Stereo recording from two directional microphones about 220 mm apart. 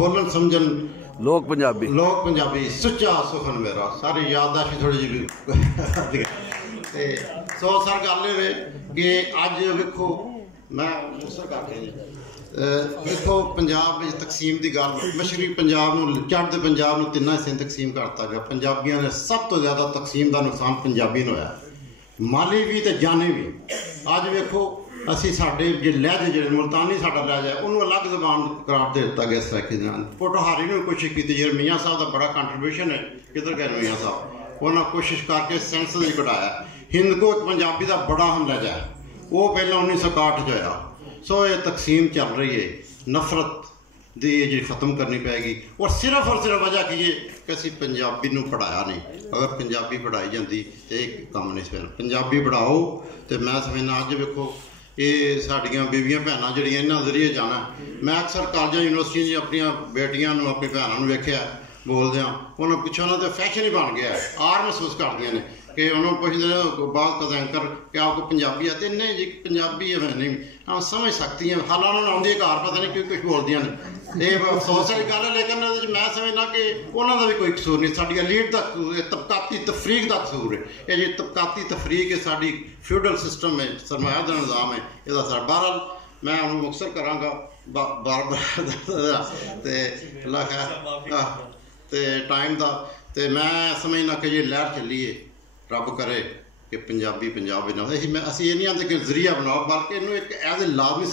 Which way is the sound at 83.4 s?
50° left (ahead or behind).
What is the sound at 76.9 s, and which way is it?
A man's voice, 45° left (ahead or behind).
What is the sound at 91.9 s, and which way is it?
A man's voice, 50° left (ahead or behind).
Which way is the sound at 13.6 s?
50° left (ahead or behind).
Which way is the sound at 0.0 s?
45° left (ahead or behind).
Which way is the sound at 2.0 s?
45° left (ahead or behind).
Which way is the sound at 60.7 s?
50° left (ahead or behind).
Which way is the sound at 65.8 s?
45° left (ahead or behind).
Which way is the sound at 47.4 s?
50° left (ahead or behind).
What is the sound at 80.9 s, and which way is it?
A man's voice, 50° left (ahead or behind).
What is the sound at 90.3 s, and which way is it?
A man's voice, 50° left (ahead or behind).